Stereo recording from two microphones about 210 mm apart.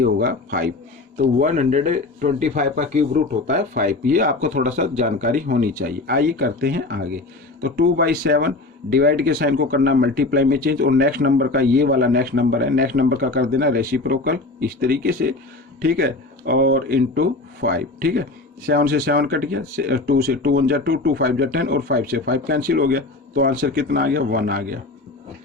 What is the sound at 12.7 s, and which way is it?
Speech, 45° right (ahead or behind).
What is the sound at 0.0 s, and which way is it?
A man's voice, 45° right (ahead or behind).